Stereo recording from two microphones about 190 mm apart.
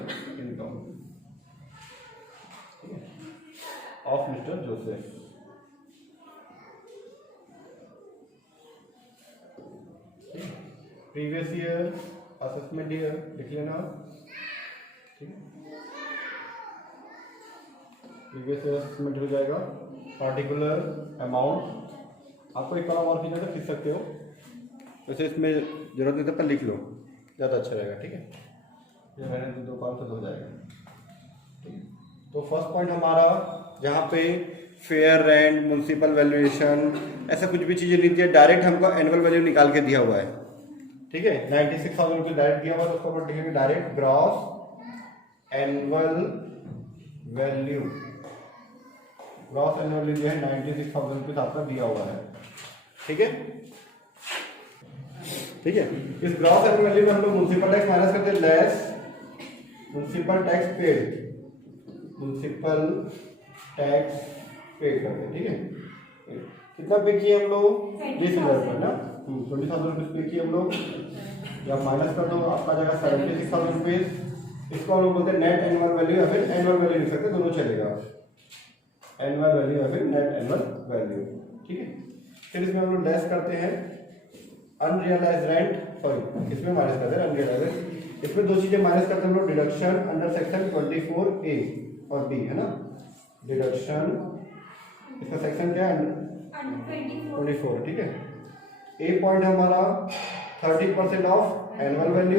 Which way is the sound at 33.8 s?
55° left (ahead or behind).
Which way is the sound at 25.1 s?
65° left (ahead or behind).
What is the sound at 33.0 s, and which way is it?
A man's voice, 45° left (ahead or behind).